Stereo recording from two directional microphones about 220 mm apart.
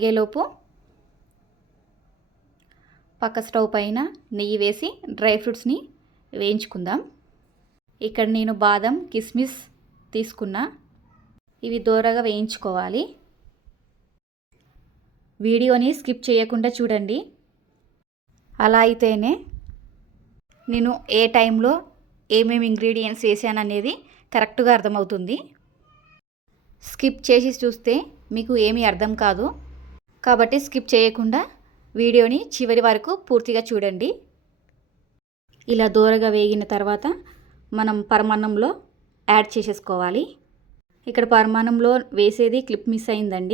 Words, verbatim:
ఏలోపు పక్క స్టవ్ పైన నెయ్యి వేసి డ్రై ఫ్రూట్స్ని వేయించుకుందాం. ఇక్కడ నేను బాదం కిస్మిస్ తీసుకున్నా, ఇవి దోరగా వేయించుకోవాలి. వీడియోని స్కిప్ చేయకుండా చూడండి, అలా అయితేనే నేను ఏ టైంలో ఏమేమి ఇంగ్రీడియంట్స్ వేసాననేది కరెక్ట్గా అర్థమవుతుంది. స్కిప్ చేసి చూస్తే మీకు ఏమీ అర్థం కాదు, కాబట్టి స్కిప్ చేయకుండా వీడియోని చివరి వరకు పూర్తిగా చూడండి. ఇలా దోరగా వేగిన తర్వాత మనం పరమాన్నంలో యాడ్ చేసేసుకోవాలి. ఇక్కడ పరమాన్నంలో వేసేది క్లిప్ మిస్ అయిందండి.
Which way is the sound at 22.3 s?
35° right (ahead or behind).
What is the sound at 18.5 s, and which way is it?
A woman's voice, 35° right (ahead or behind).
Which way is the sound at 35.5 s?
30° right (ahead or behind).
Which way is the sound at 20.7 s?
30° right (ahead or behind).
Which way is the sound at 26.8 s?
35° right (ahead or behind).